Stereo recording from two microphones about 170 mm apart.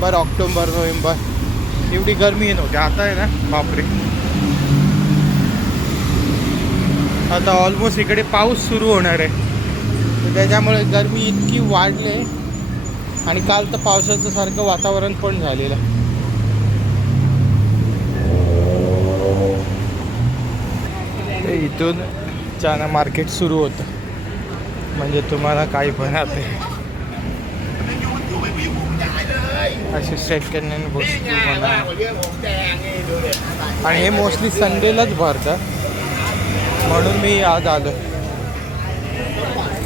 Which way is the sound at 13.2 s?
30° right (ahead or behind).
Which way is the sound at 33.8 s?
20° right (ahead or behind).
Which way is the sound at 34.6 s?
30° right (ahead or behind).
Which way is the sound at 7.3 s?
20° right (ahead or behind).